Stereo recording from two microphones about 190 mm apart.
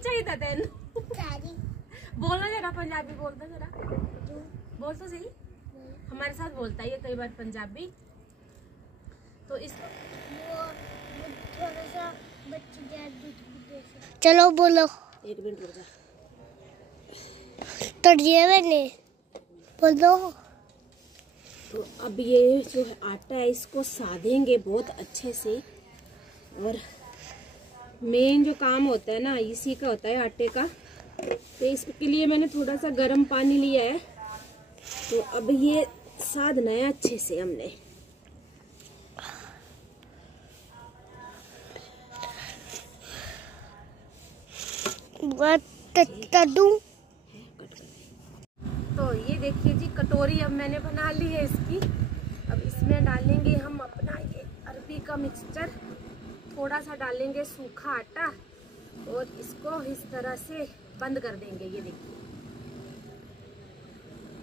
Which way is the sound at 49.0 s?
Centre (ahead or behind).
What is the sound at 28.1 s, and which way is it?
Speech, 25° left (ahead or behind).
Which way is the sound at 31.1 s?
45° left (ahead or behind).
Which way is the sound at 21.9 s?
30° left (ahead or behind).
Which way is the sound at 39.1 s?
5° right (ahead or behind).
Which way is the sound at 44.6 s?
5° right (ahead or behind).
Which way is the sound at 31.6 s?
25° left (ahead or behind).